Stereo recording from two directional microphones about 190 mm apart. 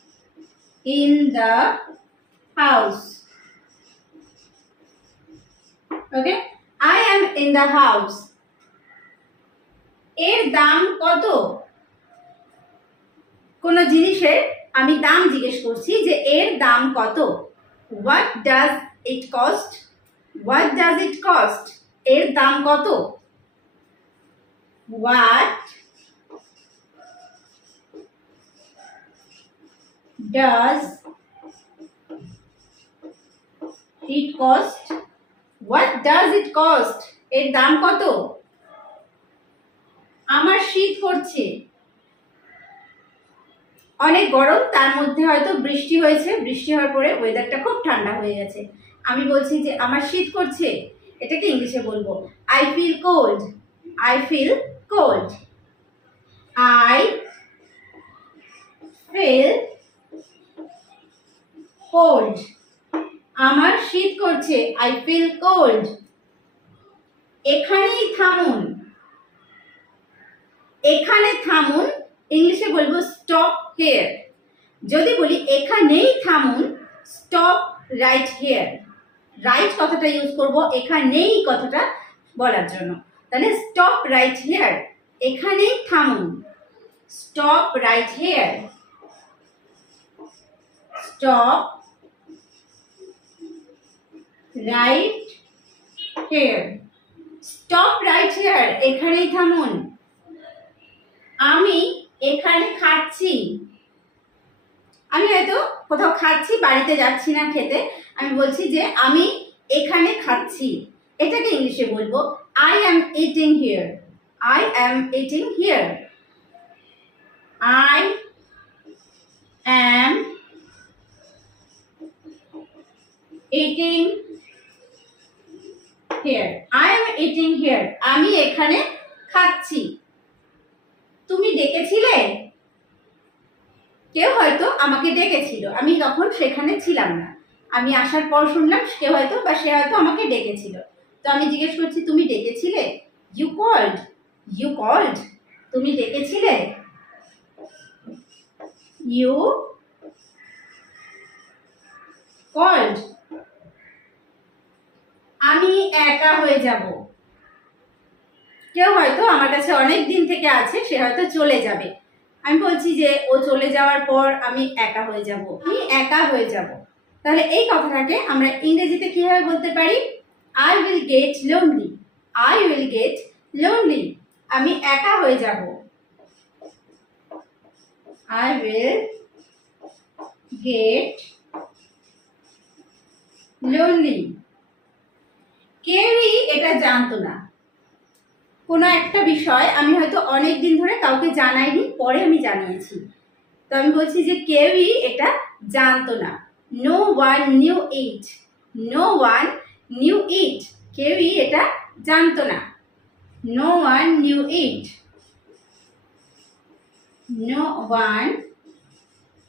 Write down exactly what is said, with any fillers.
in the house. Okay, I am in the house. এর দাম কত? কোন জিনিসের আমি দাম জিজ্ঞেস করছি যে এর দাম কত। What does it cost? What does it cost? এর দাম কত? What does it cost? What does it cost? এর দাম কত? আমার শীত করছে, অনেক গরম, তার মধ্যে হয়তো বৃষ্টি হয়েছে, বৃষ্টি হওয়ার পরে ওয়েদারটা খুব ঠান্ডা হয়ে গেছে। আমি বলছি যে আমার শীত করছে, এটাকে ইংলিশে বলবো I feel cold. I feel cold. I feel cold. আমার শীত করছে, আই ফিল কোল্ড। এখানেই থামুন। এখানে থামুন ইংলিশে বলবো স্টপ হিয়ার। যদি বলি এখানেই থামুন, স্টপ রাইট হিয়ার। রাইট কথাটা ইউজ করব এখানেই কথাটা বলার জন্য, তাহলে স্টপ রাইট হিয়ার, এখানেই থামুন। Stop right here. Stop right here. Stop right here, এখানেই থামুন। আমি এখানে খাচ্ছি। আমি হয়তো কোথাও খাচ্ছি, বাড়িতে যাচ্ছি না খেতে, আমি বলছি যে আমি এখানে খাচ্ছি। এটাকে ইংলিশে বলবো I am eating here. I am eating here. I am eating here. I am eating here, আমি এখানে খাচ্ছি। তুমি ডেকেছিলে? কেউ হয়তো আমাকে ডেকেছিল, আমি তখন সেখানে ছিলাম না, আমি আসার পর শুনলাম কেউ হয়তো বা সে হয়তো আমাকে ডেকেছিল, তো আমি জিজ্ঞেস করছি তুমি ডেকেছিলে? You called. ইউ কল্ড, তুমি ডেকেছিলে? You called. আমি একা হয়ে যাব। কেউ হয়তো আমার কাছে অনেক দিন থেকে আছে, সে হয়তো চলে যাবে, আমি বলছি যে ও চলে যাওয়ার পর আমি একা হয়ে যাব। আমি একা হয়ে যাব। তাহলে এই কথাটাকে আমরা ইংরেজিতে কিভাবে বলতে পারি? I will get lonely. I will get lonely, আমি একা হয়ে যাব। I will get lonely. কেউই এটা জানতো না। কোনো একটা বিষয় আমি হয়তো অনেক দিন ধরে কাউকে জানাইনি, পরে আমি জানিয়েছি, তো আমি বলছি যে কেউই এটা জানতো না। No one knew it. No one knew it, কেউই এটা জানতো না। No one knew it. No one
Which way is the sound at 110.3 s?
15° left (ahead or behind).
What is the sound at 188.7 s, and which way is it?
A woman's voice, 20° left (ahead or behind).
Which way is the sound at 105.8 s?
15° left (ahead or behind).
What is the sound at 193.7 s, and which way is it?
A woman's voice, 15° left (ahead or behind).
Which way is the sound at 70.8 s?
15° left (ahead or behind).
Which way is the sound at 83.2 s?
15° left (ahead or behind).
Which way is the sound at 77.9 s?
15° left (ahead or behind).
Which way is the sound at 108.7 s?
15° left (ahead or behind).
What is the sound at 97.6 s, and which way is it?
A woman's voice, 15° left (ahead or behind).